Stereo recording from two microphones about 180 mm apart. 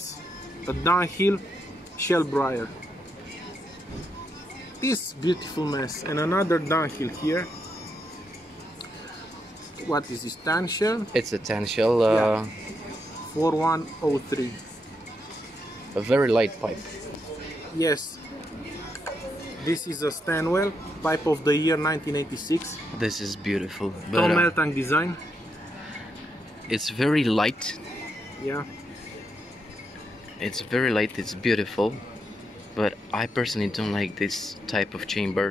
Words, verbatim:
a downhill shell briar. This beautiful mess, and another downhill here. What is this, tan shell? It's a tan shell. Uh, yeah. four one oh three. A very light pipe. Yes. This is a Stanwell pipe of the year nineteen eighty-six. This is beautiful. Tom uh, Eltang design. It's very light. Yeah. It's very light. It's beautiful. But I personally don't like this type of chamber.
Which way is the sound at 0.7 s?
15° left (ahead or behind).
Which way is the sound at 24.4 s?
10° left (ahead or behind).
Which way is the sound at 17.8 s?
20° left (ahead or behind).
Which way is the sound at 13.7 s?
20° left (ahead or behind).